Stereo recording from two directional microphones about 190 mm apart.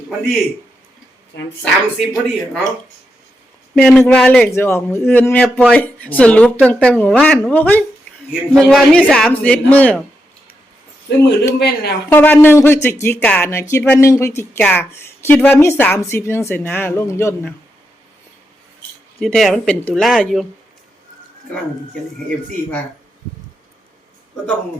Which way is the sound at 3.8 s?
Centre (ahead or behind).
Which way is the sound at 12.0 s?
10° left (ahead or behind).